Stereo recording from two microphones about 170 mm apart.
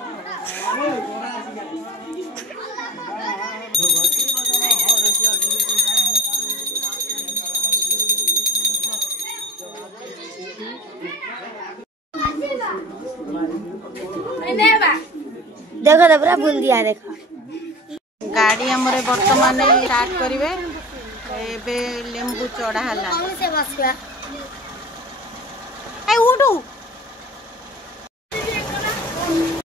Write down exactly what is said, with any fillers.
देखो तो पूरा बुंदिया देखो गाड़ी हमरे वर्तमान स्टार्ट करिवे एबे लेंबू चढ़ा हला कौन से बसवा ए उठू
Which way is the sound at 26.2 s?
15° left (ahead or behind).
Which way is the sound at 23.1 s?
65° left (ahead or behind).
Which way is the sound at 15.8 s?
15° right (ahead or behind).